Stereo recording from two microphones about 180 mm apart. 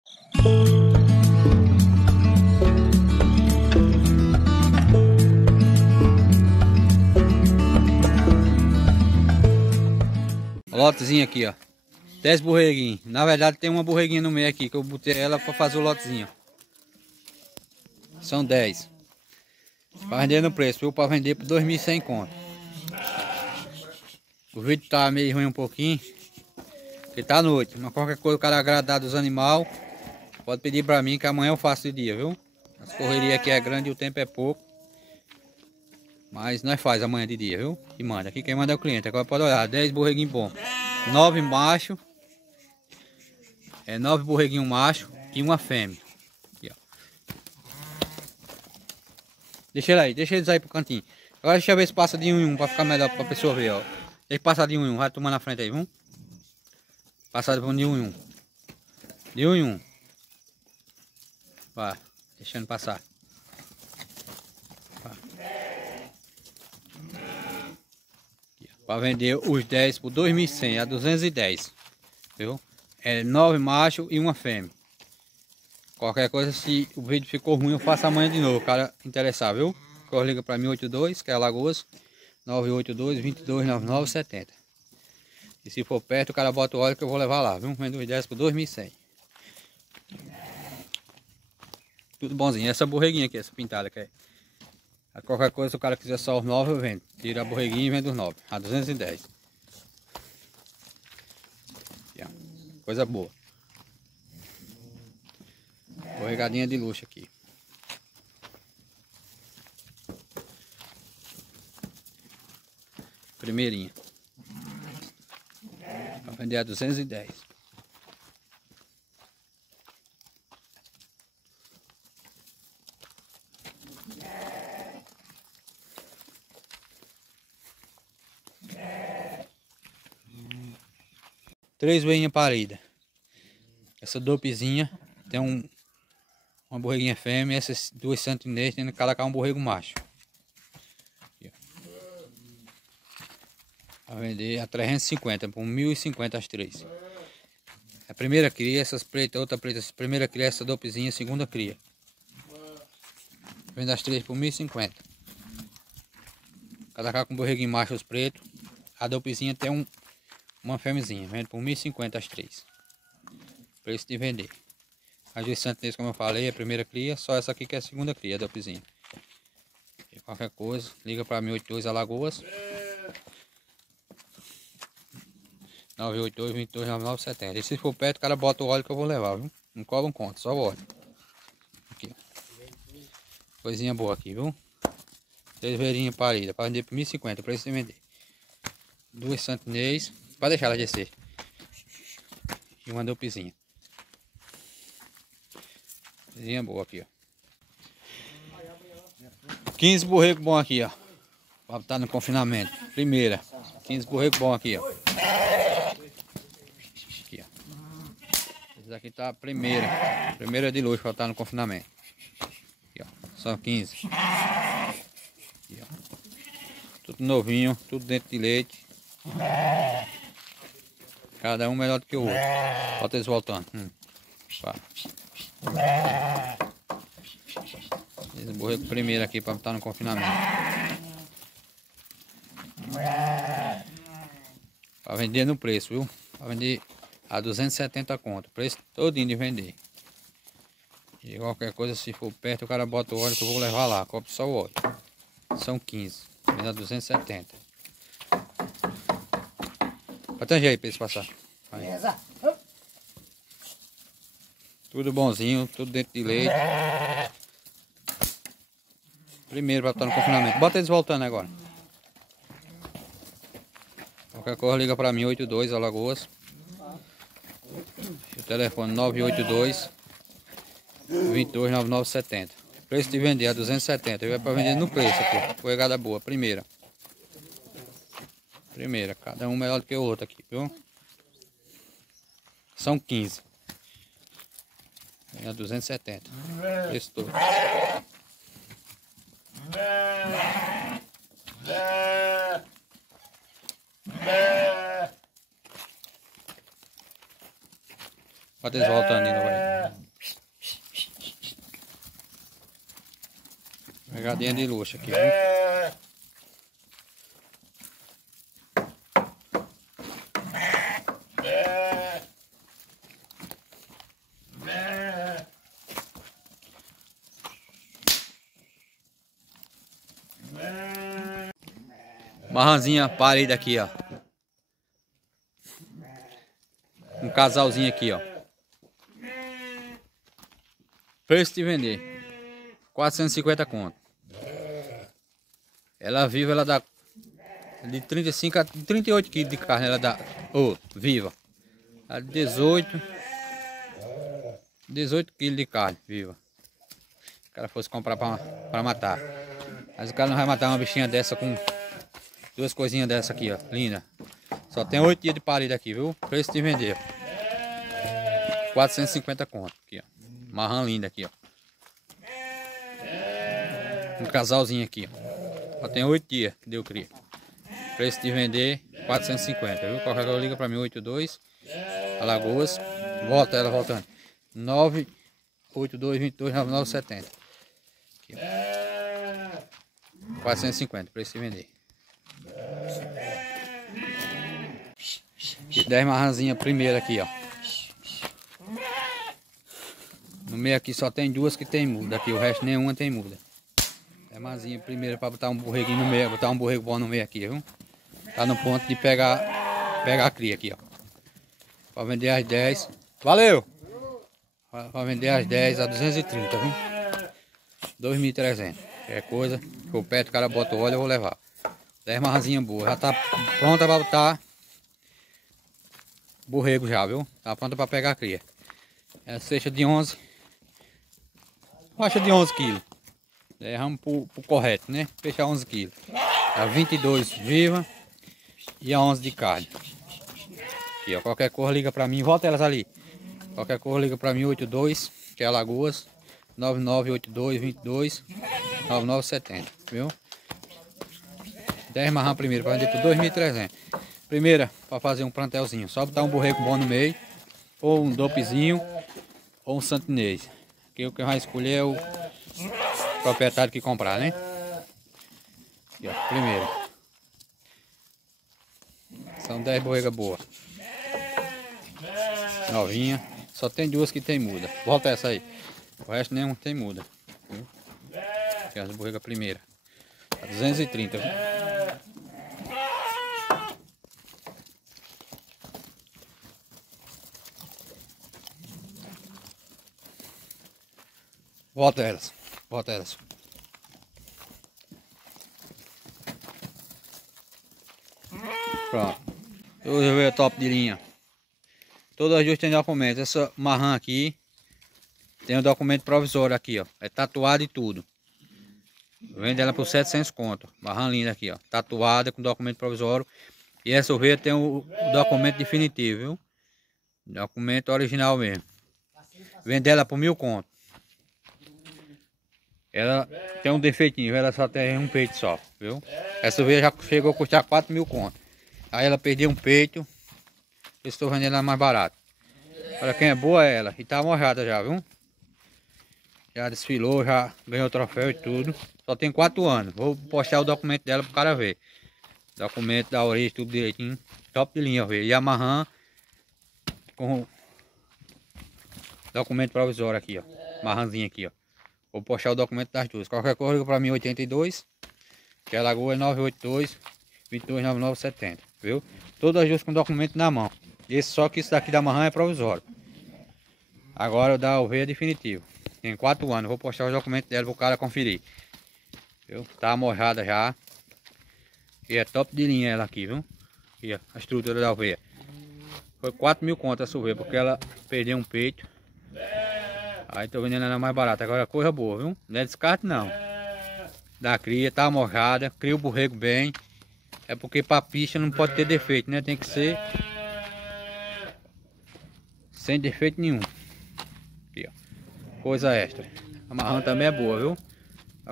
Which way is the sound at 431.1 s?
Centre (ahead or behind).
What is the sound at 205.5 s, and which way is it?
Goat, 35° right (ahead or behind).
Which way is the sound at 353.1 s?
5° right (ahead or behind).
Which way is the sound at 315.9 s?
40° right (ahead or behind).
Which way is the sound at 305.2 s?
55° left (ahead or behind).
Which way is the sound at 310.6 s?
65° left (ahead or behind).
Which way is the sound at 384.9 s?
35° right (ahead or behind).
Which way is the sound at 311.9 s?
50° left (ahead or behind).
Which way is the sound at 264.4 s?
Centre (ahead or behind).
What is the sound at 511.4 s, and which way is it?
Livestock, 15° right (ahead or behind).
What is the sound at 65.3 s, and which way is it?
Sheep, 35° right (ahead or behind).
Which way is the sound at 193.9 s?
10° right (ahead or behind).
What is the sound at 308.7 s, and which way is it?
Knock, 75° left (ahead or behind).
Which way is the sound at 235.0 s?
Centre (ahead or behind).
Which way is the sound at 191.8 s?
40° right (ahead or behind).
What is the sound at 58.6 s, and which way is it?
Horse, 60° right (ahead or behind).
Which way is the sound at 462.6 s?
5° right (ahead or behind).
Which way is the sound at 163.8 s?
Centre (ahead or behind).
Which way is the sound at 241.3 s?
Centre (ahead or behind).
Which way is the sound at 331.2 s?
Centre (ahead or behind).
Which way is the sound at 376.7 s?
5° right (ahead or behind).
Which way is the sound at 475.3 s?
30° right (ahead or behind).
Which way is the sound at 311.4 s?
45° left (ahead or behind).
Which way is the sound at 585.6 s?
5° right (ahead or behind).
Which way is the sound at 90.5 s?
Centre (ahead or behind).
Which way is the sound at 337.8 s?
Centre (ahead or behind).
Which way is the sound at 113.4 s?
Centre (ahead or behind).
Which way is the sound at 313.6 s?
Centre (ahead or behind).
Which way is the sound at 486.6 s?
60° right (ahead or behind).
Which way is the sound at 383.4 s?
55° right (ahead or behind).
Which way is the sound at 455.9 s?
15° right (ahead or behind).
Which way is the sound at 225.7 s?
30° right (ahead or behind).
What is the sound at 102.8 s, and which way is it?
Speech, centre (ahead or behind).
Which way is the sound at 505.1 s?
5° left (ahead or behind).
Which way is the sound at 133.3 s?
Centre (ahead or behind).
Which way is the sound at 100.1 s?
5° right (ahead or behind).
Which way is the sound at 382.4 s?
35° right (ahead or behind).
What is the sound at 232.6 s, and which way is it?
Goat, 15° right (ahead or behind).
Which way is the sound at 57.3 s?
5° left (ahead or behind).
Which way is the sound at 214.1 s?
15° left (ahead or behind).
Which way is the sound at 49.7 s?
5° right (ahead or behind).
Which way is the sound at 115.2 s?
10° left (ahead or behind).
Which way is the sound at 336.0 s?
Centre (ahead or behind).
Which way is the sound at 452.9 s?
Centre (ahead or behind).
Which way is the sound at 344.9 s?
Centre (ahead or behind).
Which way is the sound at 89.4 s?
Centre (ahead or behind).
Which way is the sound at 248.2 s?
55° right (ahead or behind).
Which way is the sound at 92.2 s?
Centre (ahead or behind).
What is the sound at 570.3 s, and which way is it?
Speech, 5° right (ahead or behind).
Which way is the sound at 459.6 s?
5° right (ahead or behind).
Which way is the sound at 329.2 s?
65° right (ahead or behind).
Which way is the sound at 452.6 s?
15° left (ahead or behind).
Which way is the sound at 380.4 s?
Centre (ahead or behind).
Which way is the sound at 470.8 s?
Centre (ahead or behind).